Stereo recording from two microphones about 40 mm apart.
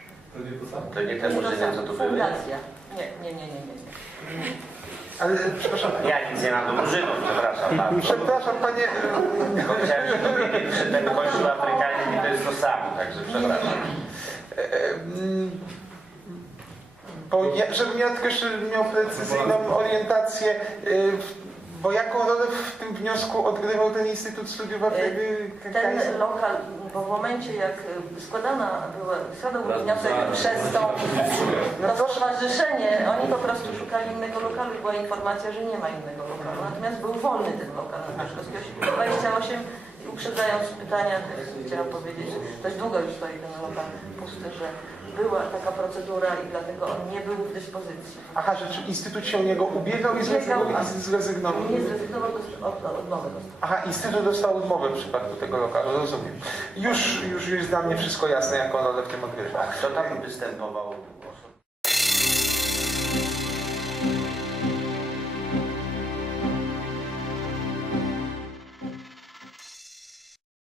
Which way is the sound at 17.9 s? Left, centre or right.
Centre.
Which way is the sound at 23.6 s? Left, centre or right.
Centre.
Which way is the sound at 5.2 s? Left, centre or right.
Centre.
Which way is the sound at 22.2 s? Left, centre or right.
Left.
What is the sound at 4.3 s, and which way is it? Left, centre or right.
Speech, right.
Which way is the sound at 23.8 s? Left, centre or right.
Left.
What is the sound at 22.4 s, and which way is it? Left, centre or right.
A man's voice, centre.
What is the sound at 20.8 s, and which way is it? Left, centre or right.
A man's voice, left.